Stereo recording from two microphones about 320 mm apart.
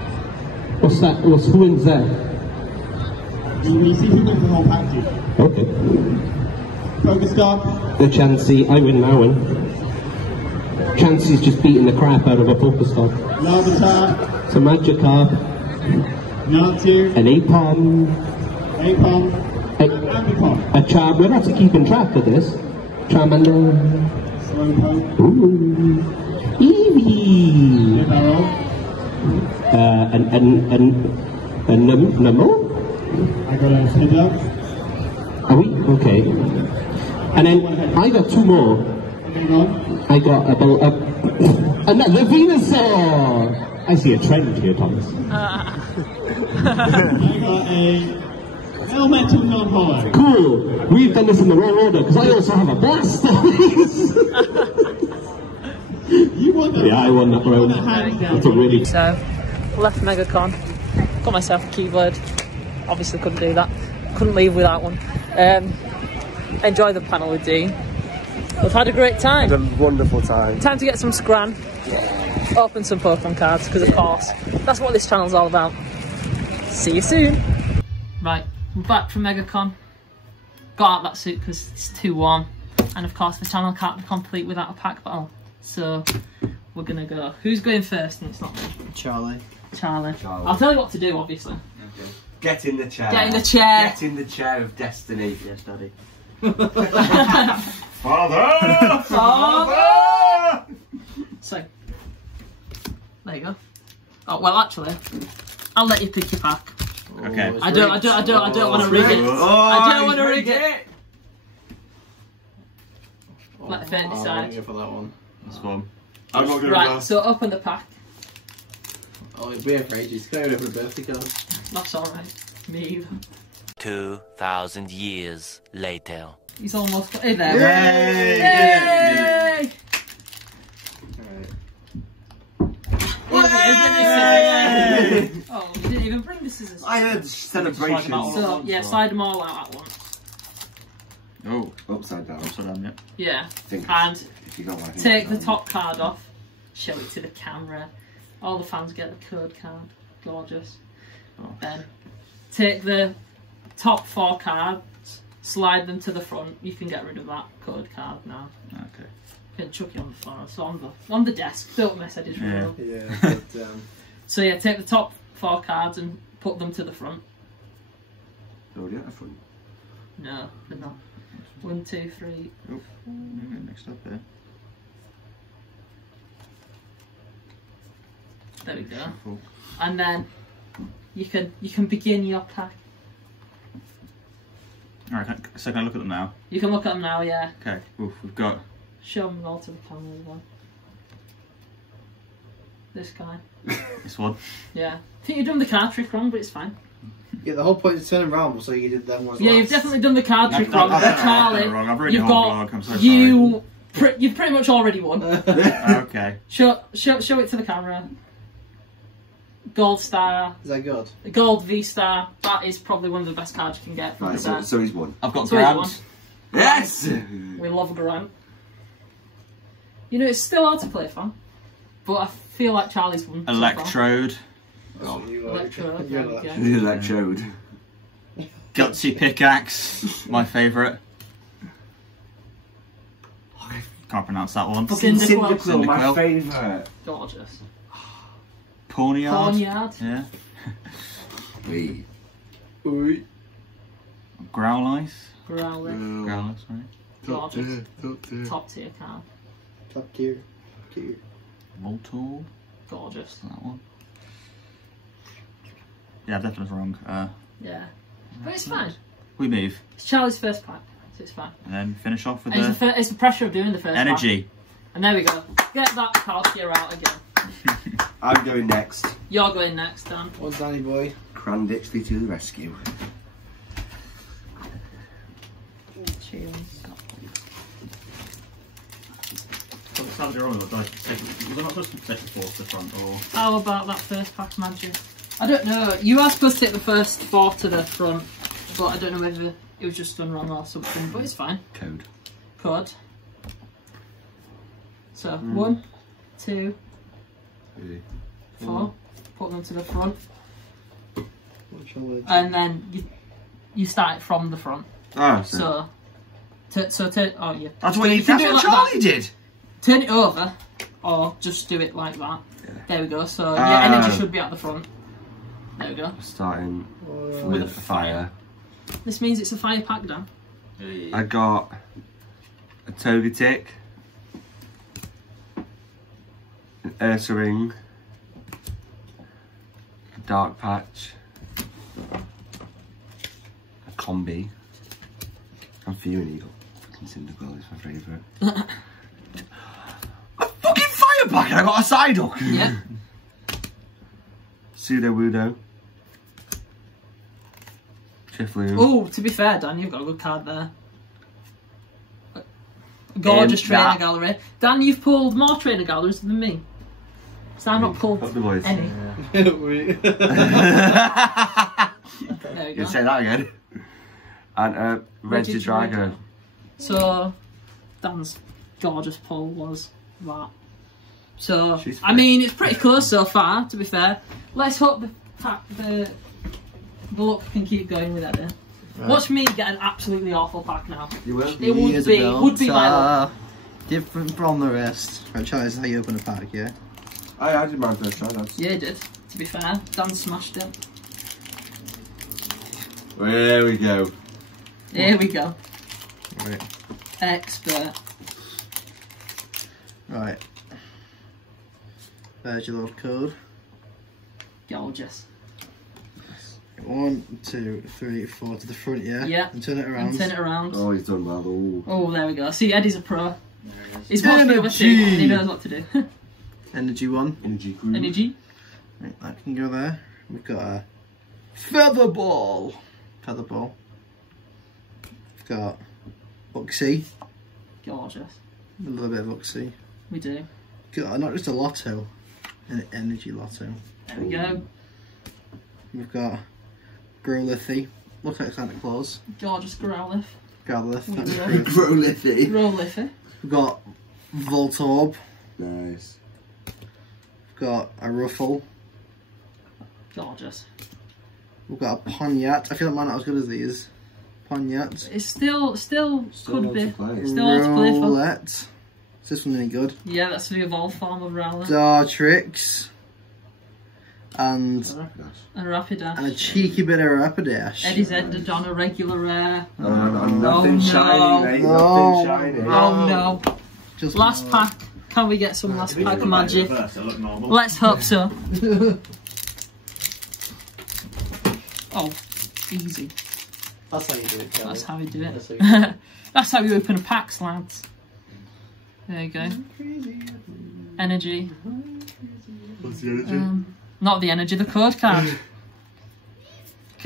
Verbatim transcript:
What's that? What's who wins there? We see who wins the whole package. Okay. Focus star. The Chansey, I win that one. Chansey's just beating the crap out of a Pokestop. Larvitar. It's a Magikarp. Natu. An Apom. Apom. A, Ambipom. A Charm. We're actually keeping track of this. Charmander. Slowpoke. Ooh. Eevee. Uh, an an an an num number. I got a Pidgeot. Are we okay? And then I got two more. I got a a another Venusaur. I see a trend here, Thomas. Uh. I got a Elemental non-hollow. Cool. We've done this in the wrong order because I also have a Blastoise. You won that. Yeah, I won that round. That's a really. So, left MegaCon. Got myself a Keyblade. Obviously, couldn't do that. Couldn't leave without one. Um, enjoy the panel with Dean. We've had a great time. Had a wonderful time. Time to get some scran. Yeah. Open some Pokemon cards because, of course, that's what this channel's all about. See you soon. Right, we're back from MegaCon. Got out that suit because it's too warm. And of course the channel can't be complete without a pack battle. So we're gonna go. Who's going first? And it's not me. Charlie. Charlie. Charlie. I'll tell you what to do, obviously. Okay. Get in the chair. Get in the chair. Get in the chair of destiny. Yes, Daddy. Father! Father! So, there you go. Oh well, actually, I'll let you pick your pack. Okay. Oh, I don't. I don't. I don't. I don't want to rig it. Oh, I don't want to rig it. it. Let the fate decide. Oh, for that one. That's fun. I'm not going right. So open the pack. Oh, it'd be for ages. Go over a birthday card. That's alright. Me either. Two thousand years later. He's almost got in there. Yay! Yay! Yay! Yay! Oh, you didn't even bring the scissors. I heard celebrations. So, yeah, slide them all out at once. Oh, upside down. Upside down, yeah. Yeah. Fingers. And if you got my take the top card off, show it to the camera. All the fans get the code card. Gorgeous. Oh. Then take the top four cards, slide them to the front. You can get rid of that code card now. Okay. You can chuck it on the floor. So on the on the desk. Don't mess I did yeah. Yeah. But, um... so yeah, take the top four cards and put them to the front. They're already at the front. No, they're not. One, two, three. Oh, next up there. There we go. Shuffle. And then you can you can begin your pack. Alright, so can I look at them now? You can look at them now, yeah. Okay. Oof, we've got. Show them all to the camera as well. This guy. This one. Yeah. I think you've done the card trick wrong, but it's fine. Yeah, the whole point is turning around, so you did them ones. Yeah, last. You've definitely done the card trick wrong. But Charlie, wrong. I've already you've got I'm so you. Pre you've pretty much already won. Okay. Show, show, show it to the camera. Gold star. Is that good? Gold V star. That is probably one of the best cards you can get from right, the set. So, so he's won. I've got so Grant. Yes. We love Grant. You know, it's still hard to play for, but I feel like Charlie's won. Electrode. Oh. Electrode. The Electrode. Electrode. Gutsy Pickaxe, my favourite. I can't pronounce that one. Cyndaquil, Cyndaquil, my favourite. Gorgeous. Pawniard. Pawniard. Yeah. Wee. Wee. Growlithe. Growlithe. Growlithe, sorry. Top tier. Top tier. Top tier card. Top tier. Tier. Voltorb. Gorgeous. That one. Yeah, I've definitely wrong. Uh, yeah, but it's fine. We move. It's Charlie's first pipe, so it's fine. And then finish off with the... It's the, it's the pressure of doing the first energy. Pipe. And there we go. Get that Cartier out again. I'm going next. You're going next, Dan. What's Danny boy? Crandichly to the rescue. Cheers. Well, you're not supposed to take the fourth to the front, or... How about that first pack magic? I don't know. You are supposed to take the first four to the front, but I don't know whether it was just done wrong or something, but it's fine. Code. Code. So, mm. one, two, three, four. Put them to the front. And then you you start it from the front. Oh, so... So, so turn... Oh, yeah. That's what, you, that's what like Charlie that. did! Turn it over, or just do it like that. Yeah. There we go. So uh, your energy should be at the front. There we go. Starting uh, with a fire. This means it's a fire pack, Dan. I got a Togetic, an Ursaring, a Dark Patch, a Combi, and Fuming Eagle. Fucking Cyndaquil is my favourite. Pack and I got a Psyduck. Yep. Sudowoodo. Chifloon. Oh, to be fair, Dan, you've got a good card there. A gorgeous um, trainer that. gallery. Dan, you've pulled more trainer galleries than me. So I've not pulled any. Yeah. There we go. You say that again. And uh, Regidrago. So Dan's gorgeous pull was that. So, I mean, it's pretty close so far, to be fair. Let's hope the fact the, the luck can keep going with that there. Right. Watch me get an absolutely awful pack now. You will. It would be, would be my luck. Different from the rest. Right, Charlie, this is how you open a pack, yeah? I, I did my first try, that's... Yeah, you did. To be fair, Dan smashed it. There we go. Here we go. Right. Expert. Right. There's your little code. Gorgeous. One, two, three, four to the front, yeah? Yeah. And turn it around. And turn it around. Oh, he's done well. Ooh. Oh, there we go. See, Eddie's a pro. There he is. He's watched me over two and he knows what to do. Energy one. Energy group. Energy. Right, that can go there. We've got a Feather Ball. Feather Ball. We've got Uxie. Gorgeous. A little bit of Uxie. We do. Got not just a Lotto. An energy Lotto. There we go. We've got Growlithe. Looks like Santa Claus. Gorgeous Growlithe. Growlithe. Growlithe. Growlithe. We've got Voltorb. Nice. We've got a Ruffle. Gorgeous. We've got a Ponyat. I feel like mine not as good as these. Ponyat. It's still, still, still could be. Still on to play for. Rowlet. Is this one any good? Yeah, that's the evolved form of Rowlet. Dartrix. And a Rapidash. And a cheeky bit of Rapidash. Eddie's ended on a regular rare. Uh, oh, nothing no. shiny, mate. No. Nothing shiny. Oh no. Just last no. pack. Can we get some last pack magic? Let's hope so. Oh, easy. That's how you do it, Kelly. That's how we do it. That's how, do it. That's how you open a pack, lads. There you go. Energy. What's the energy? Um, not the energy, the code card.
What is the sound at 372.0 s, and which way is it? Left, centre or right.
Speech, centre.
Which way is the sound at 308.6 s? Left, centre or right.
Centre.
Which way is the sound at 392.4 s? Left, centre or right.
Centre.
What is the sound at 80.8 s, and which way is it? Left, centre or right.
Speech, centre.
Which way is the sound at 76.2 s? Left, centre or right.
Centre.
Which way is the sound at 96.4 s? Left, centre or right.
Centre.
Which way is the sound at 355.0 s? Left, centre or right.
Centre.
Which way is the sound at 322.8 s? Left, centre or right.
Centre.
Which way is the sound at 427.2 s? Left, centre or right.
Centre.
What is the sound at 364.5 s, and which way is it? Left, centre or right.
Speech, centre.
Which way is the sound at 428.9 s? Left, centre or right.
Centre.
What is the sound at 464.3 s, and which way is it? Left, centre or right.
Speech, centre.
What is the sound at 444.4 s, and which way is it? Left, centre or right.
Speech, centre.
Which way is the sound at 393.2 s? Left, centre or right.
Centre.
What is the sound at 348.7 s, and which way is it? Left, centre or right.
Speech, centre.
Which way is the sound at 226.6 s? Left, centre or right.
Centre.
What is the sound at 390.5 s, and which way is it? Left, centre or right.
Speech, centre.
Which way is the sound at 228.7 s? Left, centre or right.
Centre.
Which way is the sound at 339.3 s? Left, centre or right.
Centre.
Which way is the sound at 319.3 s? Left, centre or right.
Centre.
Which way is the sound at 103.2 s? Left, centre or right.
Centre.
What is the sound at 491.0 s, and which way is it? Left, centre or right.
Speech, centre.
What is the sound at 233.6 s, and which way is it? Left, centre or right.
Speech, centre.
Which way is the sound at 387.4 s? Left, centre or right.
Centre.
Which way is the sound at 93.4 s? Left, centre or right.
Centre.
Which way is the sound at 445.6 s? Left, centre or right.
Left.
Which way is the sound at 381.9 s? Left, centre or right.
Centre.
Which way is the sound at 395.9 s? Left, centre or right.
Centre.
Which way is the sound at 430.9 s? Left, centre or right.
Centre.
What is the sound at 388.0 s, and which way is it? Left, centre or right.
Speech, centre.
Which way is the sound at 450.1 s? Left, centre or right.
Centre.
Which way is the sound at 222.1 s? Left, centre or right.
Centre.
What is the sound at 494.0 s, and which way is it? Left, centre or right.
Speech, centre.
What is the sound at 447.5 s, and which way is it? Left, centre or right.
Speech, centre.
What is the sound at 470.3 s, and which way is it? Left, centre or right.
Speech, centre.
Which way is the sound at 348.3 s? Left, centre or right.
Centre.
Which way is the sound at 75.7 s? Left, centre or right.
Centre.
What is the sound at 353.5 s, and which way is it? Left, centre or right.
Speech, centre.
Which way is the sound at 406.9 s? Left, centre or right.
Centre.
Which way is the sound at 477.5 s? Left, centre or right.
Centre.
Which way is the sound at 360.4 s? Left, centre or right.
Centre.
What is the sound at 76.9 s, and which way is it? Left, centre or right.
Speech, centre.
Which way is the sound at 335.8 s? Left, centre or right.
Centre.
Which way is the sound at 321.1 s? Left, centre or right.
Centre.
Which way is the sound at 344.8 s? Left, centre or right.
Centre.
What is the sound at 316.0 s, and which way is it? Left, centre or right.
Speech, centre.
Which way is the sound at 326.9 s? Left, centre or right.
Centre.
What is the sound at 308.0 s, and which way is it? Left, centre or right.
Speech, centre.